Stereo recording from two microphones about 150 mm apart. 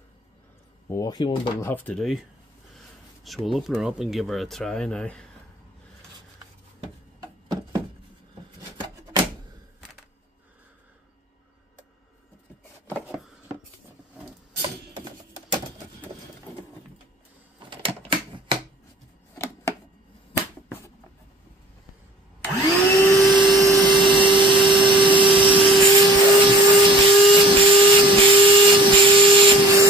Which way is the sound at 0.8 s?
20° left (ahead or behind).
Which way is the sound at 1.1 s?
30° left (ahead or behind).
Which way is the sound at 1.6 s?
15° left (ahead or behind).